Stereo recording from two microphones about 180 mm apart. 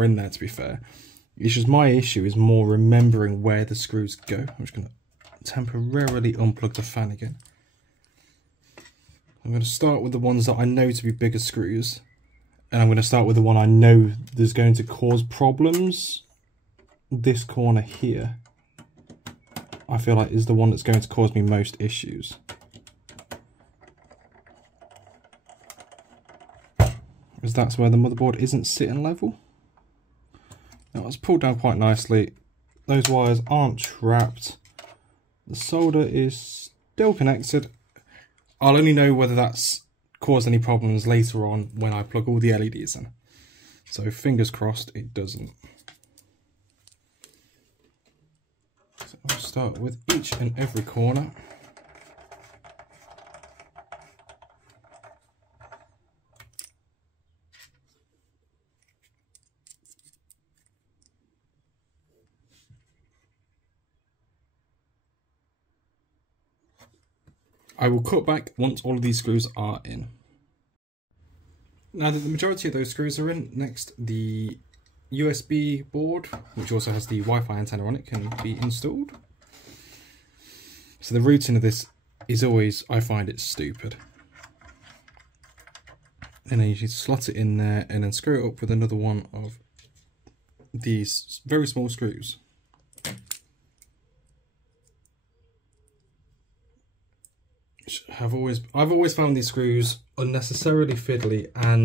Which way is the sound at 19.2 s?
10° left (ahead or behind).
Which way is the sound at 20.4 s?
40° right (ahead or behind).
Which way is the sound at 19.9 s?
45° right (ahead or behind).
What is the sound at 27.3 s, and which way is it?
Speech, 45° right (ahead or behind).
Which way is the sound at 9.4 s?
70° right (ahead or behind).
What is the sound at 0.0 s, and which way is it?
Speech, 65° right (ahead or behind).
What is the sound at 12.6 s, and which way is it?
Speech, 55° right (ahead or behind).